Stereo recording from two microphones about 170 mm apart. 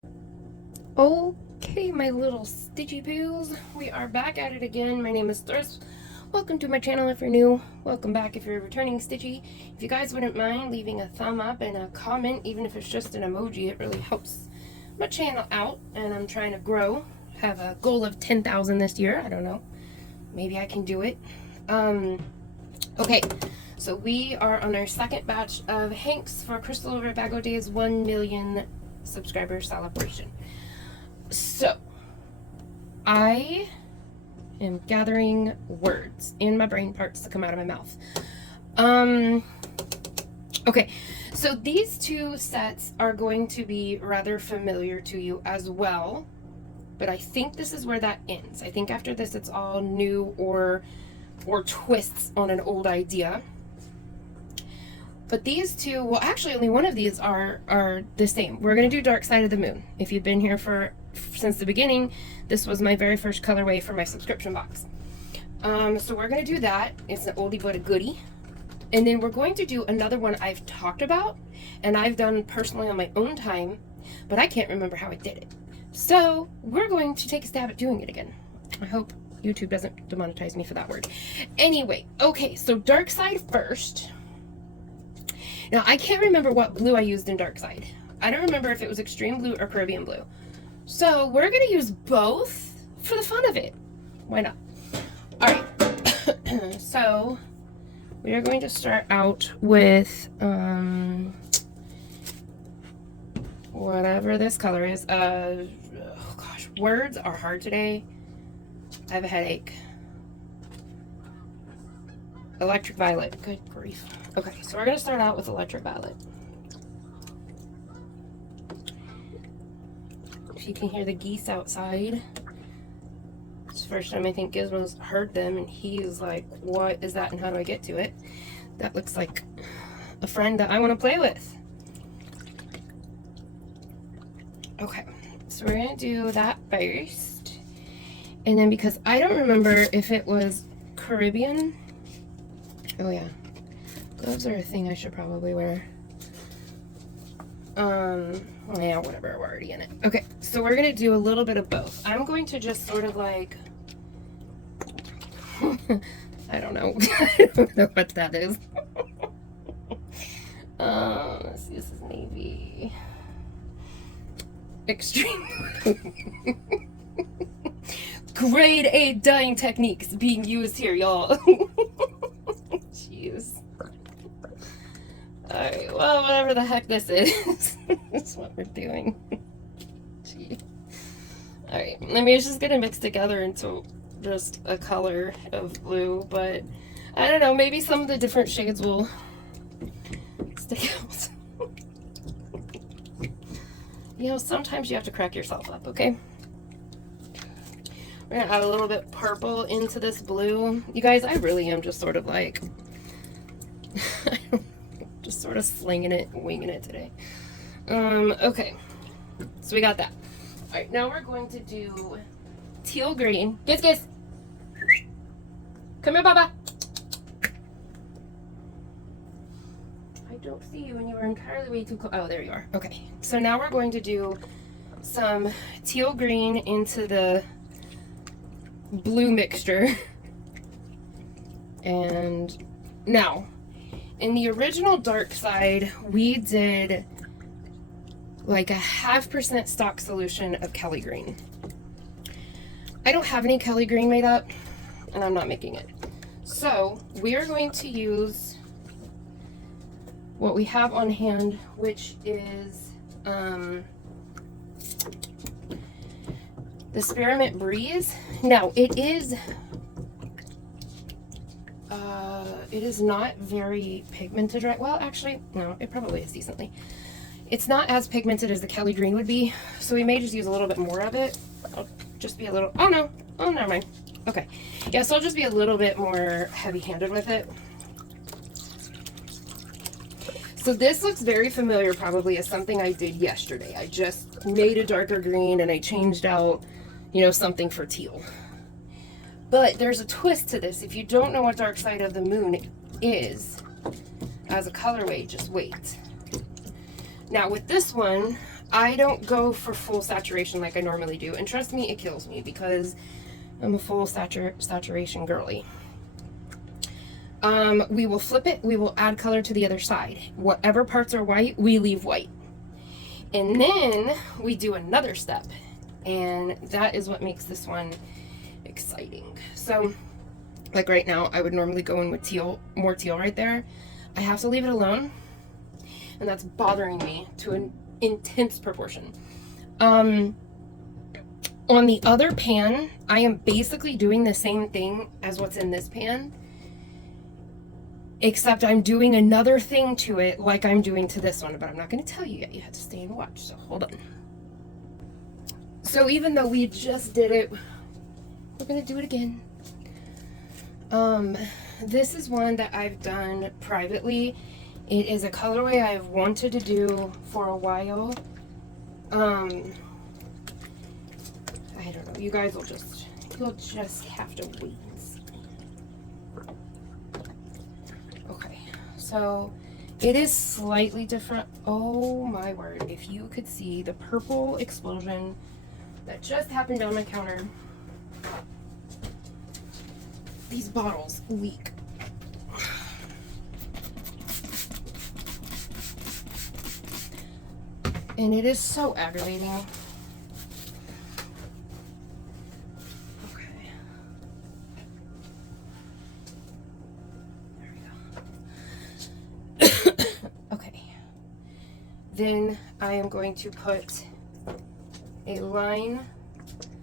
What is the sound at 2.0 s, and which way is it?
Speech, 70° left (ahead or behind).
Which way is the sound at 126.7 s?
45° left (ahead or behind).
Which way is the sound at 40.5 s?
90° left.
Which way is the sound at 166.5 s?
55° left (ahead or behind).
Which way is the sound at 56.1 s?
50° left (ahead or behind).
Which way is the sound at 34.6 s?
90° left.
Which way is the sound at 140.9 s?
90° left.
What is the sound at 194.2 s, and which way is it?
Speech, 40° left (ahead or behind).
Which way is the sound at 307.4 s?
50° left (ahead or behind).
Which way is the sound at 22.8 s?
65° left (ahead or behind).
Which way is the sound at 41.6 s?
50° left (ahead or behind).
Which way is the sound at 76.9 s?
55° left (ahead or behind).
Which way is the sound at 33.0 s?
90° left.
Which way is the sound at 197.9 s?
50° left (ahead or behind).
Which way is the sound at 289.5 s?
50° left (ahead or behind).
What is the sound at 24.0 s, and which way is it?
A woman's voice, 55° left (ahead or behind).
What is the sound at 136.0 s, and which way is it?
A woman's voice, 45° left (ahead or behind).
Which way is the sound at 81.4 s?
60° left (ahead or behind).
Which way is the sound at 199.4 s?
40° left (ahead or behind).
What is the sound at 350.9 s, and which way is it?
A woman's voice, 60° left (ahead or behind).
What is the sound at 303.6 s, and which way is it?
Speech, 90° left.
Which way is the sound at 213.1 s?
90° left.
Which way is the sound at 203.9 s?
90° left.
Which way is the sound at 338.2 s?
90° left.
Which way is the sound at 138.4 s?
75° left (ahead or behind).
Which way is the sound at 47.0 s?
50° left (ahead or behind).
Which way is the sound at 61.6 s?
75° left (ahead or behind).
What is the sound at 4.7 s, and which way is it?
A woman's voice, 70° left (ahead or behind).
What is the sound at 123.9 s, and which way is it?
A woman's voice, 45° left (ahead or behind).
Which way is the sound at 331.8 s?
90° left.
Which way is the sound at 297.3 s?
45° left (ahead or behind).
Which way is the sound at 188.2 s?
90° left.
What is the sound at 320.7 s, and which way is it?
A woman's voice, 90° left.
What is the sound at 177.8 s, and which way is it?
Speech, 70° left (ahead or behind).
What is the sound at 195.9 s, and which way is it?
Speech, 55° left (ahead or behind).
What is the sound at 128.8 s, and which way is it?
A woman's voice, 90° left.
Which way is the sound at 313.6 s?
40° left (ahead or behind).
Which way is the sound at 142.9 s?
75° left (ahead or behind).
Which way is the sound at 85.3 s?
70° left (ahead or behind).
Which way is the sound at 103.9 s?
80° left.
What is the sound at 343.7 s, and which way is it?
A woman's voice, 90° left.